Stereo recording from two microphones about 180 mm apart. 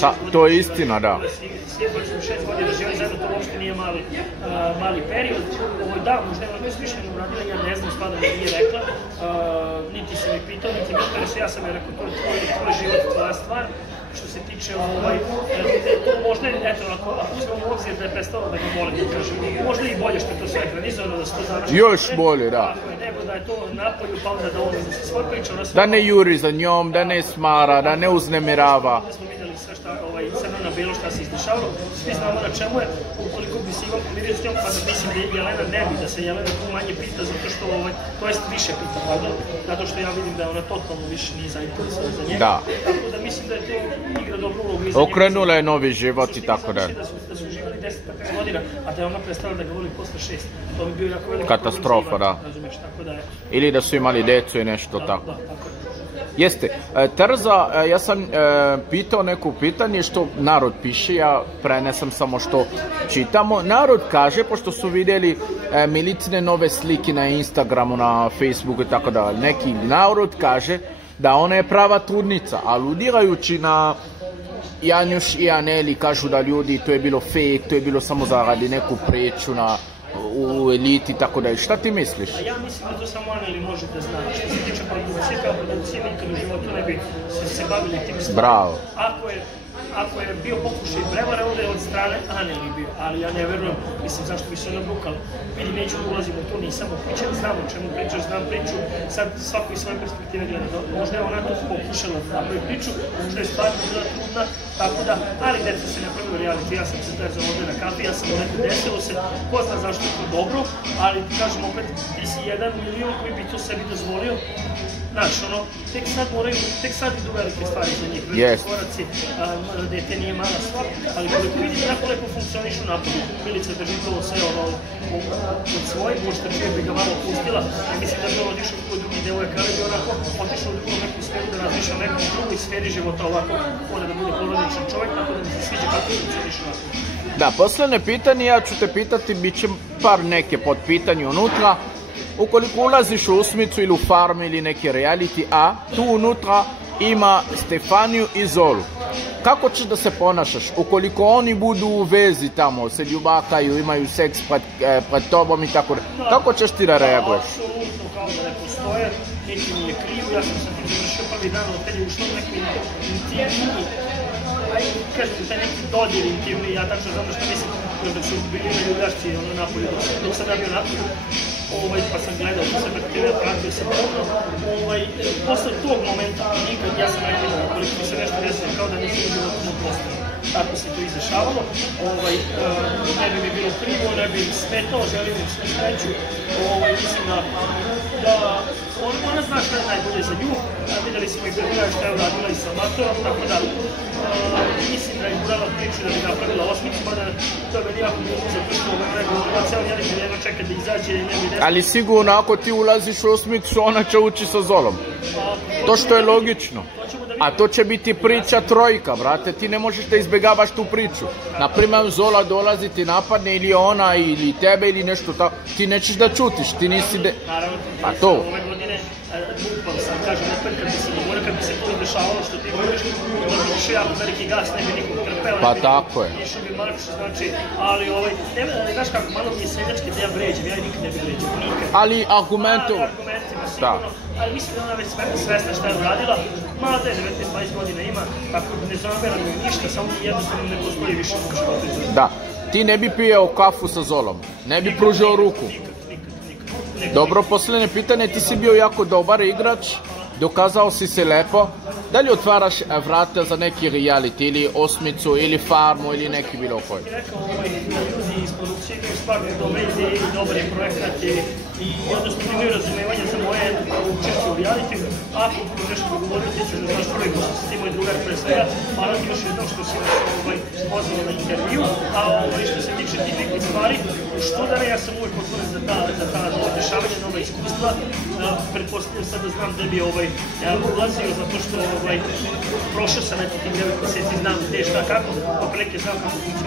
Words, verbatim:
Da, to je istina, da. Sjepali smo šest godina živjeli zajedno, to uopšte nije mali period. Da, možda je ono smišljeno uradila, ja ne znam, stvarno mi nije rekla, niti sam je pitao, niti mi interesuje, ja sam je rekao, to je tvoj život, tvoja stvar. Što se tiče, možda je, eto, ako uzmemo u obzir da je prestalo da ga volim, da kažem, možda i bolje što je to sve ekranizovano, da se to završi. Još bolje, da. Nego da je to napolju, pa onda da on se svoj priča. Da ne juri za njom, da ne smara, da ne uznemirava. Da smo vidjeli sve šta, crno na bilo šta se izdešavalo. Svi znamo na čemu je, ukoliko bi se Ivan pomirio s njom, pa da mislim da Jelena ne bi, da se Jelena tu manje pita, zato što, to jest više pita, pardon, zato što ja vidim da ona totalno više nije zainteresovana za njega. Da. Tako da mislim da je to igra dobro ulogu. Okrenula je novi život i tako da. Da su živali deset do petnaest godina, a da je ona prestala da ga voli posle šest. To bi bio jako veliki katastrofa, da. Razumeš, tako da je. Ili da su imali decu i nešto tako. Da, tako je. Jeste. Terza, ja sam pitao neko pitanje što narod piše, ja prenesam samo što čitamo. Narod kaže, pošto su vidjeli Milicine nove slike na Instagramu, na Facebooku i tako da, neki narod kaže da ona je prava trudnica, aludirajući na Janjuš i Aneli, kažu da ljudi, to je bilo fake, to je bilo samo zaradi neku priču na u eliti, tako da. Šta ti misliš? Ja mislim da to samo Aneli može da zna. Što se tiče produkcije, kao produkcije, nikad u životu ne bi se bavili tim stvarima. Bravo. Ako je bio pokušaj prevara, onda je od strane Aneli bio, ali ja ne verujem, mislim, zašto bi se ona brukala. Vidi, neću da ulazim u to, nisam upućen, znam o čemu pričaš, znam priču, sad svako iz svoje perspektive gleda. Možda je ona to pokušala da napravi priču, možda je stvarno bila trudna, tako da, ali deca se ne pravi u reality, ja sam se taj za ovdje na kafi, ja sam u neku desilo se, ko zna zašto je to dobro, ali ti kažem opet, ti si jedan milion koji bi to sebi dozvolio. Znaš, ono, tek sad moraju, tek sad idu velike stvari za njih, velike koraci, dete nije mala stvar, ali koliko vidim, jako lepo funkcionišu napolju. Milica drži to sve ono od svoje, možda čuje bi ga malo pustila, a mislim da bi on odišao u drugi devojaka, ali bi onako otišao u drugu neku sferu da razmišlja o nekom drugoj sferi života ovako, mora da bude porodičan čovjek, tako da mi se sviđa kako funkcionišu napolju. Da, poslednje pitanje, ja ću te pitati, bit će par neke podpitanje unutra. Ukoliko ulaziš u Usmicu ili u Farm ili neki reality A, tu unutra ima Stefaniju i Zolu. Kako ćeš da se ponašaš? Ukoliko oni budu u vezi tamo, se ljubakaju, imaju seks pred tobom i tako da. Kako ćeš ti da reaguješ? Apsolutno, kao da ne postoje, niti mi je krivo, ja sam sad završio prvi dan od kada je ušlo u neki intimni, aj kažem, taj neki dodir intimni, ja tačno znam da što mislim, još dok su bili na ljubljašci napolju, dok sam ja bio napolju, pa sam gledao, pa sam aktivio, pratio sam puno. Posle tog momenta, nikad, ja sam rekao, koliko mi se nešto desilo, kao da nisam u životu mog postao. Tako se to izdešavalo. Ne bi mi bilo krivo, ne bi im smetao, želim im sve sreću. Mislim da ona zna šta je najbolje za nju. Vidjeli smo i predvijaju šta je uradila i sa Matorom, tako da mislim da je urala priču da bi napravila osmicu, mada to je meni jako bilo zato što ovo je govorila ceo njenih da jedno čeka da izađe i ne bi nešto. Ali sigurno ako ti ulaziš u osmicu, ona će ući sa Zolom. To što je logično. A to će biti priča trojka, brate, ti ne možeš da izbjegavaš tu priču. Naprimjer, Zola dolazi, ti napadne ili ona, ili tebe, ili nešto tako, ti nećeš da čutiš, ti nisi de... Pa to. Ove godine, lupam sam, kažem, opet kad bi se dogovorio, kad bi se to dešavalo što ti govoriš, onda bi išao jako veliki gas, ne bi nikog trpeo, pa tako je. Išao bi Marko, što znači, ali ovaj, ne znaš kako, malo mi je seljački da ja vređem, ja i nikad ne bi vređem, nikad. Ali argumentu... Argumentima, sigurno, ali mislim da ona već svesna šta je uradila, malo da je devetnaest dvadeset godina ima, tako ne zamera mi ništa, samo jednostavno ne postoji više u životu. Da, ti ne bi pijao kafu sa Zolom, ne bi pružio ruku. Dobro, posljednje pitanje, ti si bio jako dobar igrač, dokazao si se lepo. Da li otvaraš vrata za neki reality, ili Osmicu, ili Farmu, ili neki bilo koji? Rekao, ljudi iz produkcije imaju stvarno dobre ideje i dobre projekate i jednostavno imaju razumevanje za moje učešće u reality. Ako budu nešto dogovoriti, ti ćeš da znaš prvi, pošto si ti moj drugar pre svega, hvala ti još jednom što si nas pozvao na intervju, a što se tiče tih nekih stvari, što da ne, ja sam uvijek otvoren za ta dešavanja, nova iskustva. Pretpostavljam sad da znam da bi ulazio, zato što prošao sam eto tih devet meseci, znam gde, šta, kako, pa preke znam kako funkcionira.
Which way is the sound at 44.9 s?
Centre (ahead or behind).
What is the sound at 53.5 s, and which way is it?
Speech, 10° right (ahead or behind).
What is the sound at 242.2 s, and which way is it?
A man's voice, 15° right (ahead or behind).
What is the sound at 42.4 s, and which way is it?
A man's voice, 10° right (ahead or behind).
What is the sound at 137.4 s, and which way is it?
Speech, 15° right (ahead or behind).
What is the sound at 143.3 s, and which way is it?
A man's voice, 10° right (ahead or behind).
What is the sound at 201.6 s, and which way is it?
A man's voice, 10° right (ahead or behind).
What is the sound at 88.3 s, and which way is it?
Speech, 15° right (ahead or behind).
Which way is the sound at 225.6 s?
30° right (ahead or behind).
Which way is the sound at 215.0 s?
20° right (ahead or behind).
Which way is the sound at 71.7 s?
15° right (ahead or behind).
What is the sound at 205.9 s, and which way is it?
A man's voice, 20° right (ahead or behind).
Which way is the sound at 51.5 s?
10° right (ahead or behind).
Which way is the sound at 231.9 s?
20° right (ahead or behind).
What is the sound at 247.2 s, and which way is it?
A man's voice, 20° right (ahead or behind).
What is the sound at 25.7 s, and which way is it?
A man's voice, 10° right (ahead or behind).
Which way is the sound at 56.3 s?
10° right (ahead or behind).